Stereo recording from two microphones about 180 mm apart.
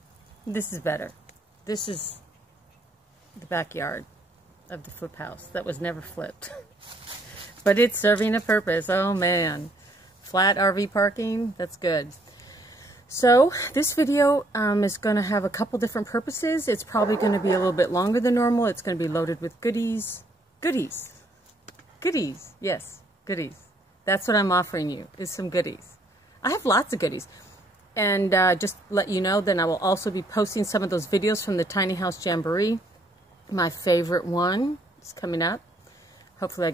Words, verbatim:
This is better. This is the backyard of the flip house that was never flipped. But it's serving a purpose. Oh man. Flat R V parking, that's good. So this video um, is going to have a couple different purposes. It's probably going to be a little bit longer than normal. It's going to be loaded with goodies. Goodies. Goodies. Yes, goodies. That's what I'm offering you, is some goodies. I have lots of goodies. And uh, just let you know, then I will also be posting some of those videos from the Tiny House Jamboree. My favorite one is coming up. Hopefully I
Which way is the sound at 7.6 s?
10° left (ahead or behind).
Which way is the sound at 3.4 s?
15° left (ahead or behind).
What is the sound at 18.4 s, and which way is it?
A woman's voice, 15° left (ahead or behind).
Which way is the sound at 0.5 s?
10° left (ahead or behind).